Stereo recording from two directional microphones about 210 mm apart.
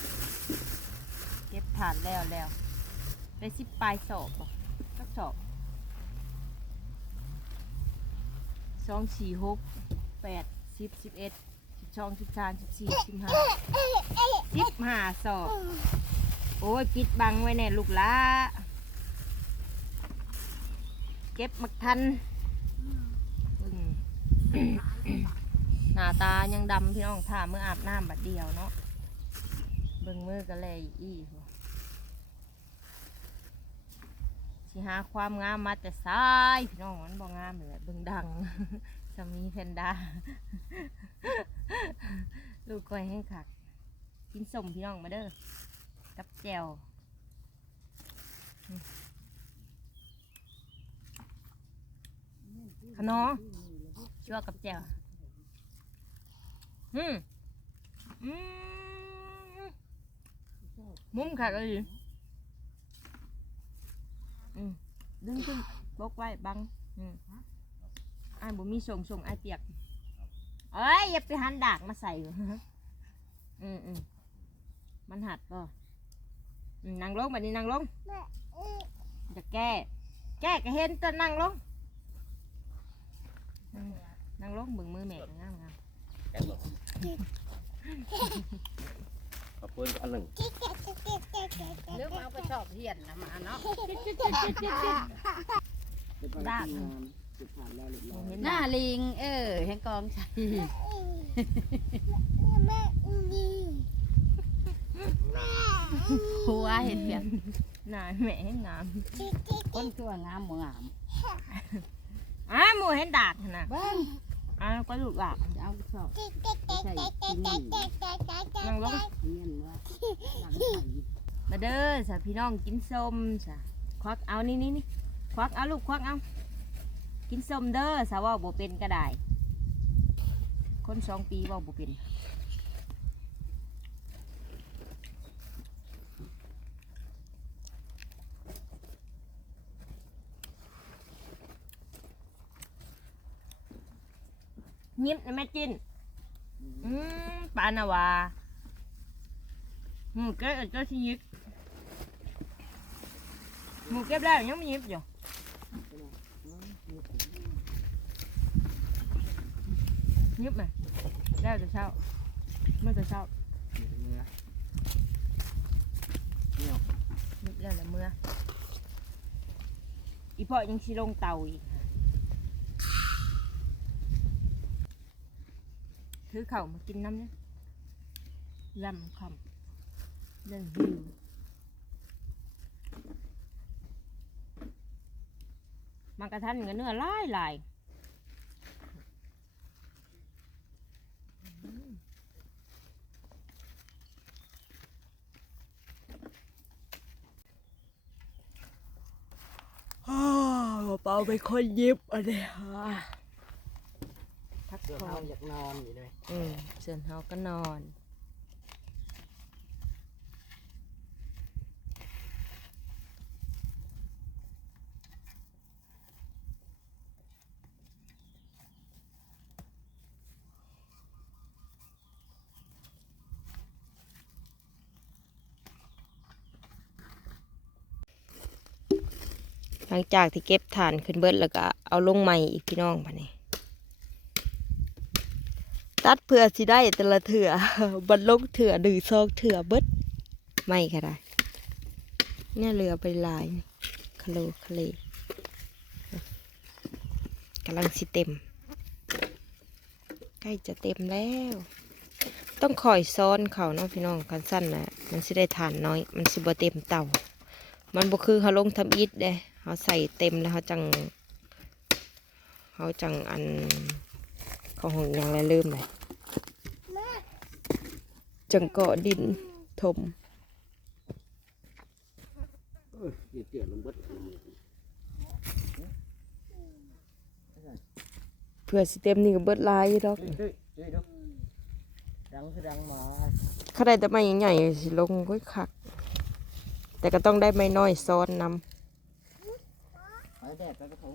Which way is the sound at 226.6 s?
Centre (ahead or behind).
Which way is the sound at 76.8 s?
10° right (ahead or behind).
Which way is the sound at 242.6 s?
10° right (ahead or behind).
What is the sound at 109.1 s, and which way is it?
Speech, 25° right (ahead or behind).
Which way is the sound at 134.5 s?
40° right (ahead or behind).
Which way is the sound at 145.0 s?
10° right (ahead or behind).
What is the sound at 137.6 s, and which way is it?
Biting, 25° right (ahead or behind).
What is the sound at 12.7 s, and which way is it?
Speech, 20° right (ahead or behind).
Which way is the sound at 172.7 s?
25° right (ahead or behind).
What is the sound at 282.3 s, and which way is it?
Speech, 50° right (ahead or behind).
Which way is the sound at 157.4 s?
45° left (ahead or behind).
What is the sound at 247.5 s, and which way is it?
Speech, 15° right (ahead or behind).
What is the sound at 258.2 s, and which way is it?
Speech, 15° right (ahead or behind).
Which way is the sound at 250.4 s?
20° right (ahead or behind).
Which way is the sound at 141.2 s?
45° right (ahead or behind).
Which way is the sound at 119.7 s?
10° right (ahead or behind).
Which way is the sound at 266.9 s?
25° right (ahead or behind).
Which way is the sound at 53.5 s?
20° right (ahead or behind).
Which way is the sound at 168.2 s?
15° left (ahead or behind).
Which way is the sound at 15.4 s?
15° right (ahead or behind).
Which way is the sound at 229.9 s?
10° right (ahead or behind).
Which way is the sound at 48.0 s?
15° right (ahead or behind).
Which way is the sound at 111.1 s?
20° right (ahead or behind).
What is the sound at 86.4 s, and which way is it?
Speech, 25° right (ahead or behind).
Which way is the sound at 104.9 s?
15° right (ahead or behind).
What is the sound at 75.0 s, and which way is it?
A woman's voice, 10° right (ahead or behind).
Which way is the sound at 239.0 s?
30° right (ahead or behind).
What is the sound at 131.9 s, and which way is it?
Wild animals, 20° right (ahead or behind).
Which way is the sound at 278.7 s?
5° right (ahead or behind).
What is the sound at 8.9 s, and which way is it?
Speech, centre (ahead or behind).